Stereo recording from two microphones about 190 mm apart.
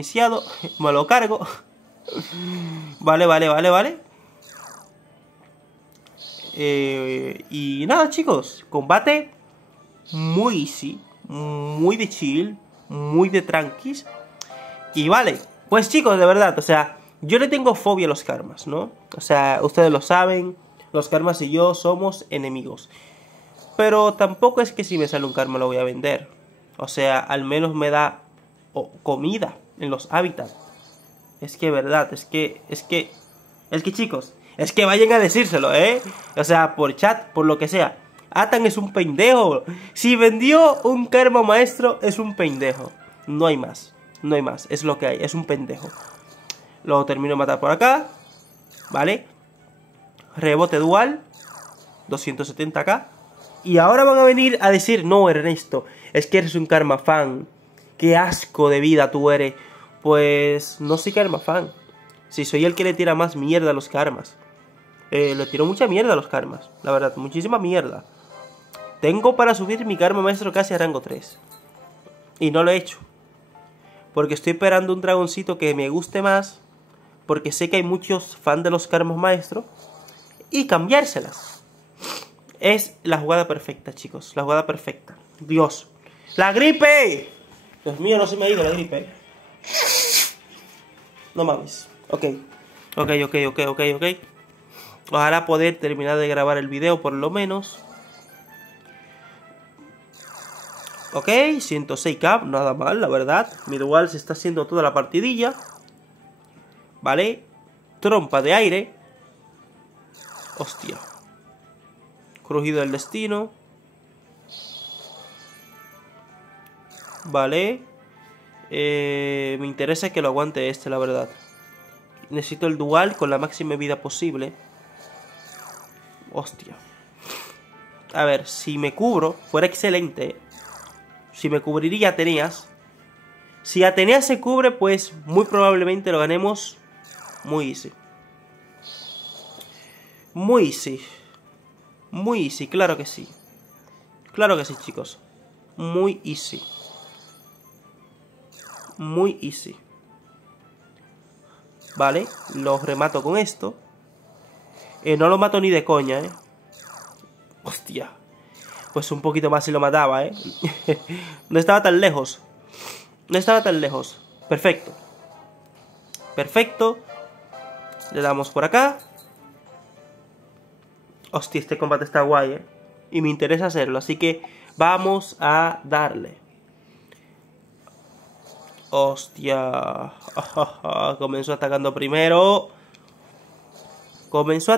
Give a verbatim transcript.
iniciado, me lo cargo. Vale, vale, vale, vale. Eh, y nada, chicos, combate muy easy, muy de chill, muy de tranquis. Y vale, pues chicos, de verdad, o sea, yo le tengo fobia a los karmas, ¿no? O sea, ustedes lo saben, los karmas y yo somos enemigos. Pero tampoco es que si me sale un karma lo voy a vender. O sea, al menos me da oh, comida en los hábitats. Es que verdad, es que, es que, es que chicos, es que vayan a decírselo, ¿eh? O sea, por chat, por lo que sea. Atan es un pendejo. Si vendió un karma maestro, es un pendejo. No hay más, no hay más, es lo que hay, es un pendejo. Lo termino de matar por acá. Vale. Rebote dual. doscientos setenta k. Y ahora van a venir a decir, no, Ernesto, es que eres un karma fan. Qué asco de vida tú eres. Pues no soy karma fan. Si soy el que le tira más mierda a los karmas. Eh, le tiro mucha mierda a los karmas. La verdad, muchísima mierda. Tengo para subir mi karma maestro casi a rango tres. Y no lo he hecho. Porque estoy esperando un dragoncito que me guste más. Porque sé que hay muchos fans de los karmas maestros. Y cambiárselas. Es la jugada perfecta, chicos. La jugada perfecta. Dios. ¡La gripe! Dios mío, no se me ha ido la gripe. No mames. Ok. Ok, ok, ok, ok, ok. Ojalá poder terminar de grabar el video por lo menos. Ok, ciento seis k. Nada mal, la verdad. Mi dual se está haciendo toda la partidilla. Vale. Trompa de aire. Hostia. Crujido del destino. Vale. Eh, me interesa que lo aguante este, la verdad. Necesito el dual con la máxima vida posible. Hostia. A ver, si me cubro, fuera excelente. Si me cubriría Ateneas. Si Ateneas se cubre, pues muy probablemente lo ganemos muy easy. Muy easy. Muy easy, claro que sí. Claro que sí, chicos. Muy easy. Muy easy. Vale, lo remato con esto. Eh, no lo mato ni de coña, eh. Hostia. Pues un poquito más si lo mataba, eh. No estaba tan lejos. No estaba tan lejos. Perfecto. Perfecto. Le damos por acá. Hostia, este combate está guay, eh. Y me interesa hacerlo, así que vamos a darle. Hostia. Comenzó atacando primero. Comenzó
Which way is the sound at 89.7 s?
55° right (ahead or behind).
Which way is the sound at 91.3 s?
35° right (ahead or behind).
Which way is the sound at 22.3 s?
Centre (ahead or behind).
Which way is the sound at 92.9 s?
5° right (ahead or behind).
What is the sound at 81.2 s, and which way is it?
Speech, 20° left (ahead or behind).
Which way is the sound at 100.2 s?
20° left (ahead or behind).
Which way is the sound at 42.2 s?
Centre (ahead or behind).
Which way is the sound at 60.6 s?
15° left (ahead or behind).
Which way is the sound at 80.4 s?
5° right (ahead or behind).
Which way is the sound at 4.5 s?
20° left (ahead or behind).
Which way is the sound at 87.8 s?
25° right (ahead or behind).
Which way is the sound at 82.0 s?
Centre (ahead or behind).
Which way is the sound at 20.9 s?
25° left (ahead or behind).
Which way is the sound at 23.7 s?
5° right (ahead or behind).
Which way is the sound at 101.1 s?
Centre (ahead or behind).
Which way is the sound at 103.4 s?
20° left (ahead or behind).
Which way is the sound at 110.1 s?
20° left (ahead or behind).